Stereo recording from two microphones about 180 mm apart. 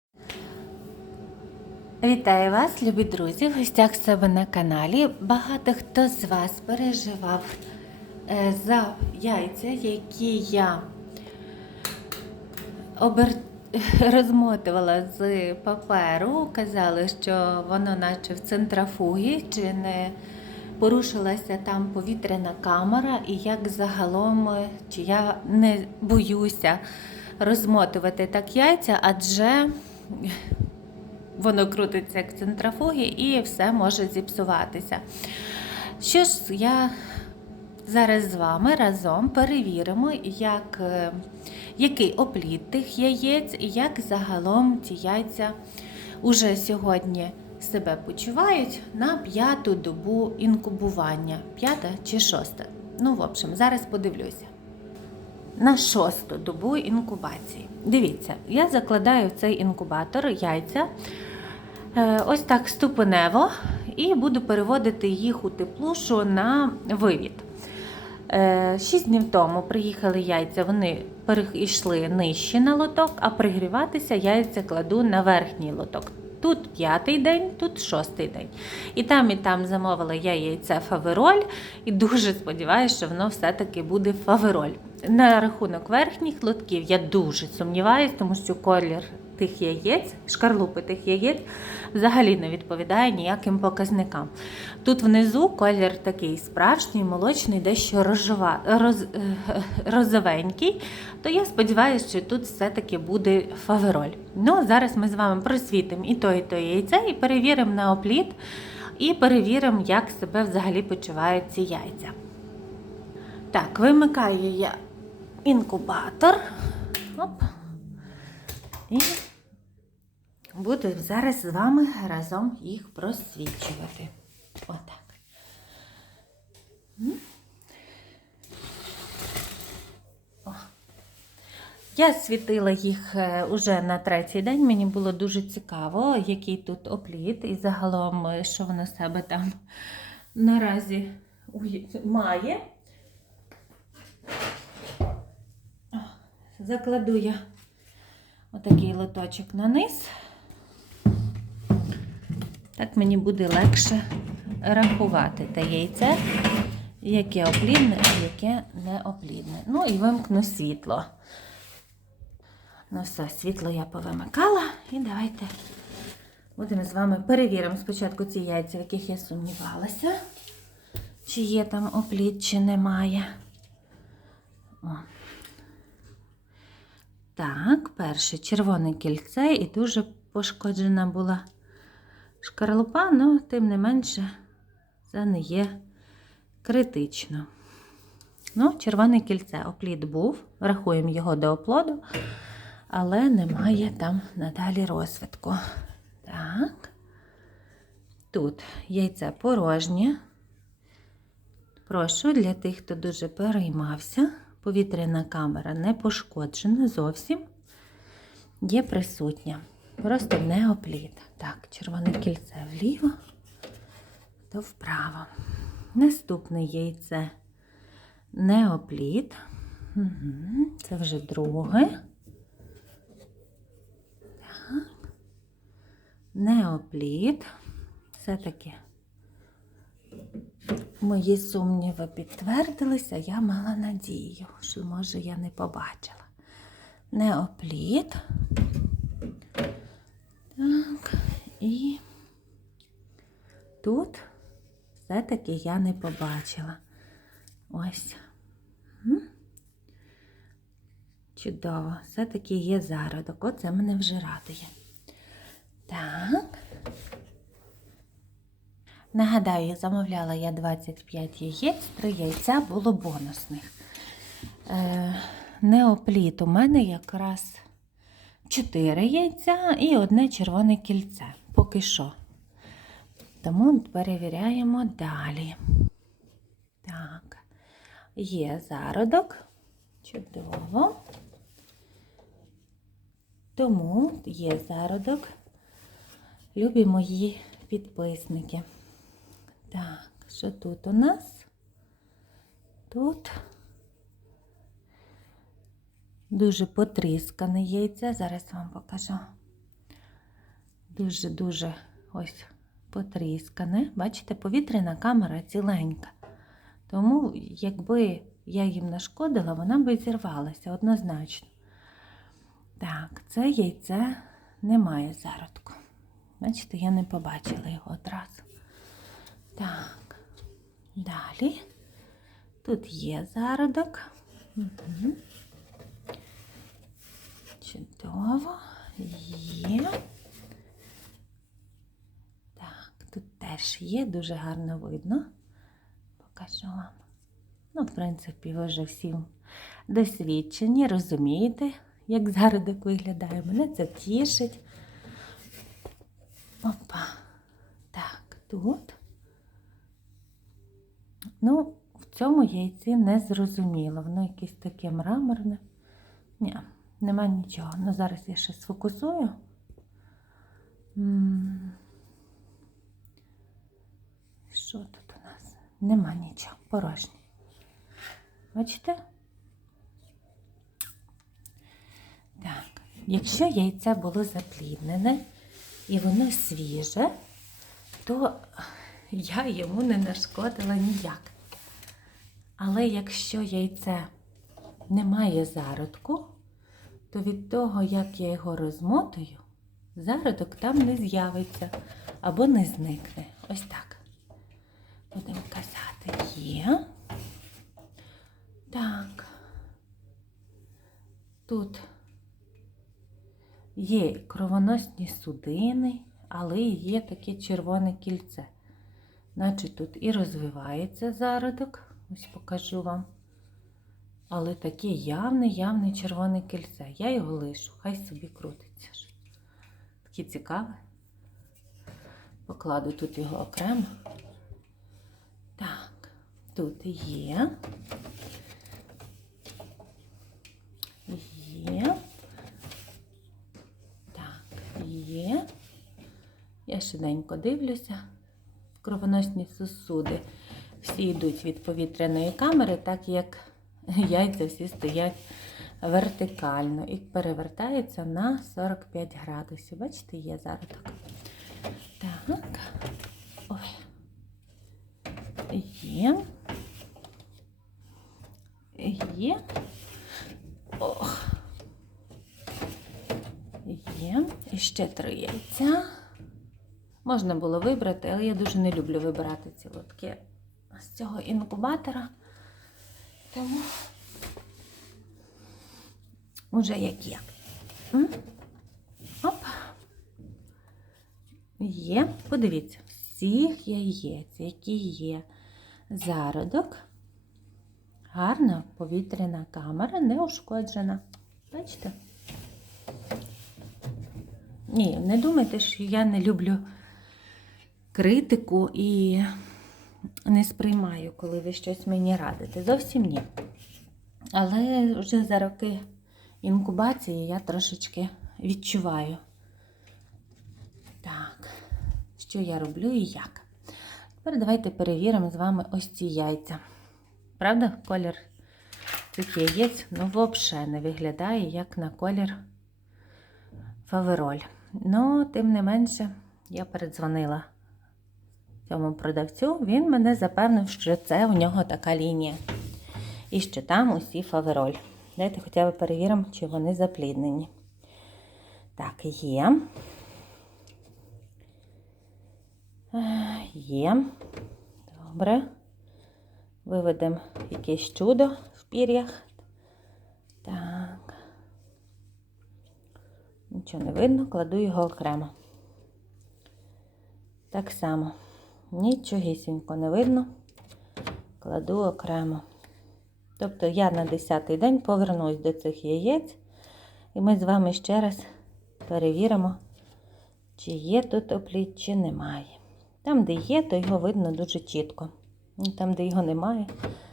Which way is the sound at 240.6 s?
45° left (ahead or behind).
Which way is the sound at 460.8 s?
30° left (ahead or behind).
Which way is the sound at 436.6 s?
25° left (ahead or behind).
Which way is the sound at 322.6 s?
Centre (ahead or behind).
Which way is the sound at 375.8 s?
35° left (ahead or behind).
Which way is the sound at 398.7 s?
25° left (ahead or behind).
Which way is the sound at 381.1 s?
20° right (ahead or behind).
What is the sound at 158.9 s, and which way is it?
Speech, 25° right (ahead or behind).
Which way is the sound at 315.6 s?
50° right (ahead or behind).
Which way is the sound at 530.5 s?
Centre (ahead or behind).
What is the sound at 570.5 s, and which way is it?
A woman's voice, 5° right (ahead or behind).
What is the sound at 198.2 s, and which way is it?
Speech, centre (ahead or behind).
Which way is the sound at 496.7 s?
15° right (ahead or behind).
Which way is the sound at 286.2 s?
25° left (ahead or behind).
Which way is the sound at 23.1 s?
35° left (ahead or behind).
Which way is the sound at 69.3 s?
15° right (ahead or behind).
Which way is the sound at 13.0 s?
45° left (ahead or behind).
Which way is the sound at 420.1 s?
Centre (ahead or behind).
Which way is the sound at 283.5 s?
40° left (ahead or behind).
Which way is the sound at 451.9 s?
40° left (ahead or behind).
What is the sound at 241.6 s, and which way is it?
Speech, 30° left (ahead or behind).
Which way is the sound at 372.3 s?
45° right (ahead or behind).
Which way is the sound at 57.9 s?
30° left (ahead or behind).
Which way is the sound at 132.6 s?
15° right (ahead or behind).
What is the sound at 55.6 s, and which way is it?
Speech, 20° left (ahead or behind).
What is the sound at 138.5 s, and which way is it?
Speech, 55° right (ahead or behind).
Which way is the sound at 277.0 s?
5° left (ahead or behind).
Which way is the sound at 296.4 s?
35° left (ahead or behind).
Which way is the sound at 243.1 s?
10° left (ahead or behind).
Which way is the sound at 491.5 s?
20° left (ahead or behind).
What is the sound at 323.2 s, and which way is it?
Speech, centre (ahead or behind).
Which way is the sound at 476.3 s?
10° right (ahead or behind).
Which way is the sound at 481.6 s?
15° left (ahead or behind).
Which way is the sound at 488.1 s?
25° right (ahead or behind).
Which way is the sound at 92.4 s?
5° right (ahead or behind).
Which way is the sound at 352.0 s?
10° right (ahead or behind).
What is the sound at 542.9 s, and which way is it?
Speech, 5° right (ahead or behind).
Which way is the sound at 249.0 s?
5° left (ahead or behind).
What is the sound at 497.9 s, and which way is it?
Speech, 55° right (ahead or behind).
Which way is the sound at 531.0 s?
10° left (ahead or behind).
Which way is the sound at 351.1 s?
10° left (ahead or behind).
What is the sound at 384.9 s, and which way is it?
A woman's voice, 25° left (ahead or behind).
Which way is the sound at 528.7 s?
10° right (ahead or behind).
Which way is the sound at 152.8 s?
50° right (ahead or behind).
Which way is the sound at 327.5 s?
25° left (ahead or behind).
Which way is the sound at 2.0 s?
15° left (ahead or behind).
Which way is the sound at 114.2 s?
20° right (ahead or behind).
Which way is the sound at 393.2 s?
25° left (ahead or behind).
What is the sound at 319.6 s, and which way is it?
Speech, 20° left (ahead or behind).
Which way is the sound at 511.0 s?
25° right (ahead or behind).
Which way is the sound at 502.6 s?
20° left (ahead or behind).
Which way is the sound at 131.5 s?
25° left (ahead or behind).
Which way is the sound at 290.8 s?
35° left (ahead or behind).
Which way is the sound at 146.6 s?
35° right (ahead or behind).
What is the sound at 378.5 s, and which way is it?
A woman's voice, centre (ahead or behind).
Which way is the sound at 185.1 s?
Centre (ahead or behind).